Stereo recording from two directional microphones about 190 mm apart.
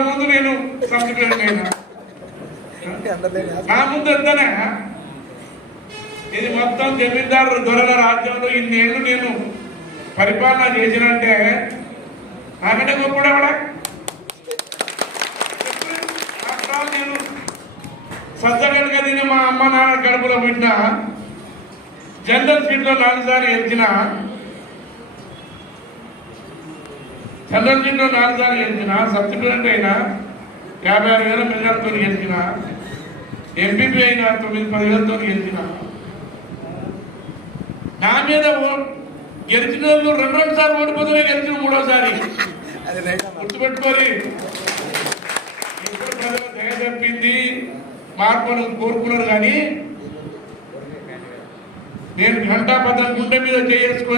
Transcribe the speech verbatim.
ముందు నేను సబ్స్టిట్యూట్ అయినా నా ముందు ఎంతనే ఇది మొత్తం జమీందారు దొరల రాజ్యంలో ఇన్నేళ్ళు నేను పరిపాలన చేసినంటే నాకంటే గొప్పడవడా నేను సజ్జగడ్గా తిని మా అమ్మ నాన్న గడుపులో పెట్టిన జనరల్ సీట్లో నాలుగుసార్లు గెలిచిన జనరల్ సీట్లో నాలుగుసార్లు గెలిచిన సబ్స్టిట్యూట్ అయినా యాభై ఆరు వేల మెజార్టీతో గెలిచిన ఎంపీపీ అయినా తొమ్మిది పదివేలతో గెలిచిన నా మీద గెలిచిన వాళ్ళు రెండు రెండు సార్లు ఓడిపోతూనే గెలిచిన మూడోసారి గుర్తుపెట్టుకోరి తెగ చెప్పింది మార్పులు కోరుకున్నారు కానీ నేను ఘంటాపథం గుండె మీద చేసుకొని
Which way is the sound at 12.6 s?
35° left (ahead or behind).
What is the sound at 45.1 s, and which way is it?
Applause, 60° right (ahead or behind).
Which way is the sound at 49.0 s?
30° left (ahead or behind).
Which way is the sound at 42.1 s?
60° right (ahead or behind).